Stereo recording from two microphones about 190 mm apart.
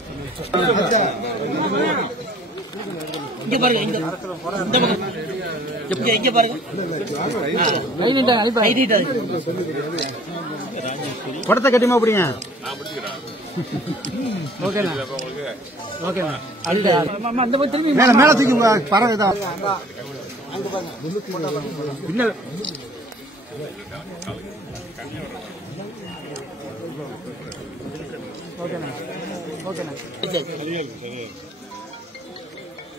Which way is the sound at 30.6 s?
40° right (ahead or behind).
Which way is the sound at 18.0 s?
15° right (ahead or behind).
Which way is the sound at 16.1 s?
10° right (ahead or behind).